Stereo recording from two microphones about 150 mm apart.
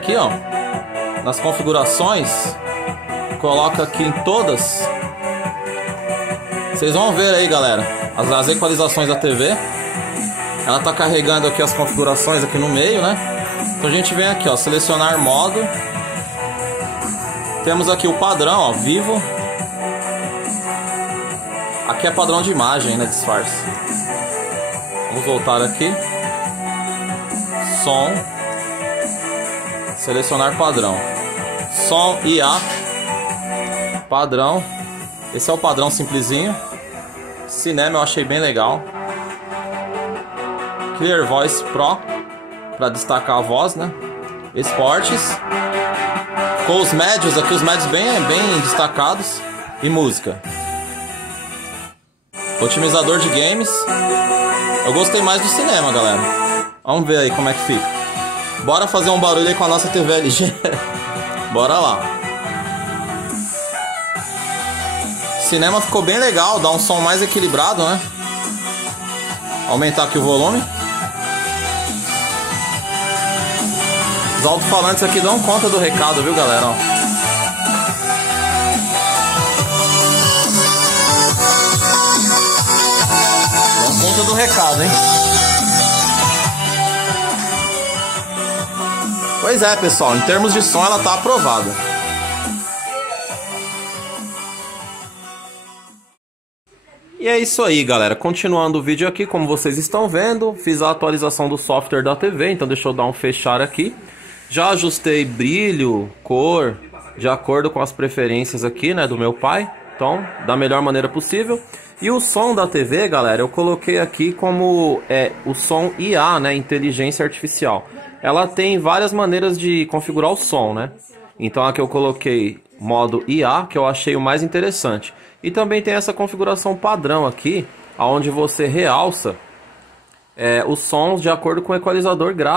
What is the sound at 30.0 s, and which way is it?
Speech, 30° right (ahead or behind).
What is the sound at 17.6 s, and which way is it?
Speech, 30° right (ahead or behind).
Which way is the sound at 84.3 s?
10° right (ahead or behind).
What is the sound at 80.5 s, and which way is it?
Music, 25° right (ahead or behind).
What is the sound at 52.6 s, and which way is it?
A man's voice, 35° right (ahead or behind).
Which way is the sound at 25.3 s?
35° right (ahead or behind).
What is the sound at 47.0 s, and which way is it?
A man's voice, 30° right (ahead or behind).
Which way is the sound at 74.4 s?
15° right (ahead or behind).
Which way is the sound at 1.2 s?
35° right (ahead or behind).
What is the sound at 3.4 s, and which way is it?
Speech, 35° right (ahead or behind).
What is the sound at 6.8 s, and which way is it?
Speech, 35° right (ahead or behind).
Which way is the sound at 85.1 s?
40° right (ahead or behind).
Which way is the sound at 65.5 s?
30° right (ahead or behind).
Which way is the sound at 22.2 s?
35° right (ahead or behind).